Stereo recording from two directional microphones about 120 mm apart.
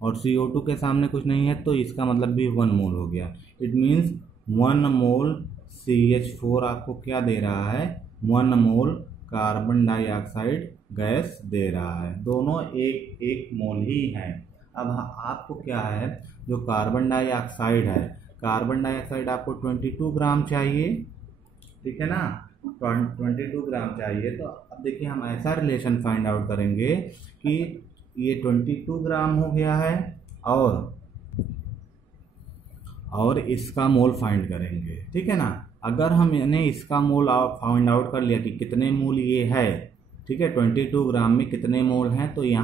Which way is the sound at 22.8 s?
15° left (ahead or behind).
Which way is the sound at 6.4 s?
30° left (ahead or behind).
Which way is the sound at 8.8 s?
35° left (ahead or behind).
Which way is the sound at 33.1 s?
40° left (ahead or behind).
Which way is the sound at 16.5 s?
40° left (ahead or behind).